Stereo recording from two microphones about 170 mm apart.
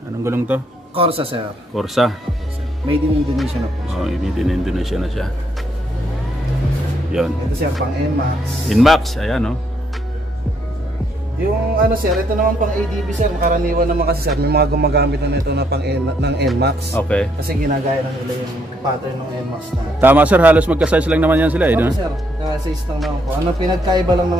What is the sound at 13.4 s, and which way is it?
A man's voice, 55° right (ahead or behind).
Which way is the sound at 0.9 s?
35° right (ahead or behind).